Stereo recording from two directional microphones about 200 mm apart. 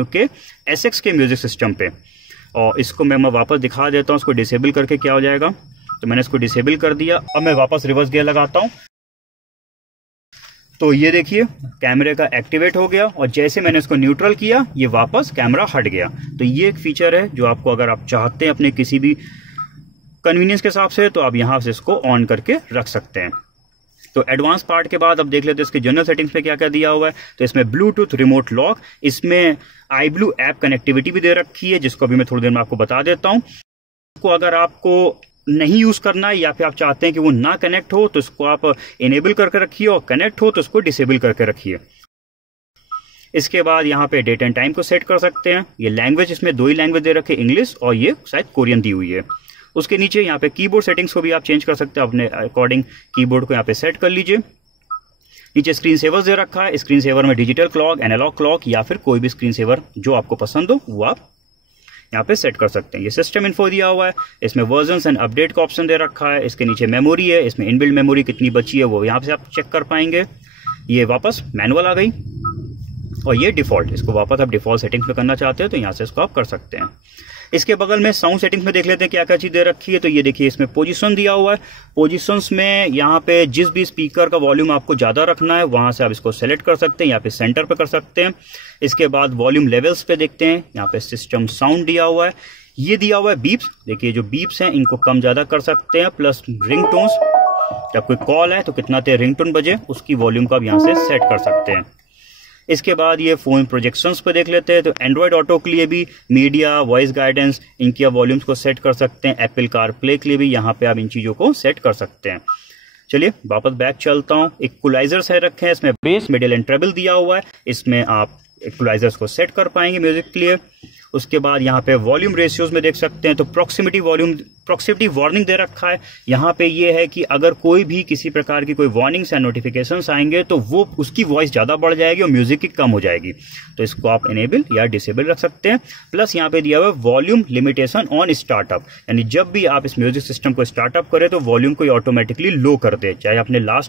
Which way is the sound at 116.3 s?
45° right (ahead or behind).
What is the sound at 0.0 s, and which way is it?
Speech, 50° right (ahead or behind).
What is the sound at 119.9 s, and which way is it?
Speech, 45° right (ahead or behind).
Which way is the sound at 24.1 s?
55° right (ahead or behind).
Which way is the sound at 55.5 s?
45° right (ahead or behind).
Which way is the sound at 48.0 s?
45° right (ahead or behind).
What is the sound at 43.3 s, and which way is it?
Speech, 45° right (ahead or behind).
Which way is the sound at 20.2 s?
55° right (ahead or behind).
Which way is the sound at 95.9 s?
45° right (ahead or behind).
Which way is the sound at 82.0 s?
30° right (ahead or behind).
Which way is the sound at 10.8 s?
50° right (ahead or behind).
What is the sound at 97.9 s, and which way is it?
Speech, 45° right (ahead or behind).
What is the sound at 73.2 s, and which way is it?
Speech, 50° right (ahead or behind).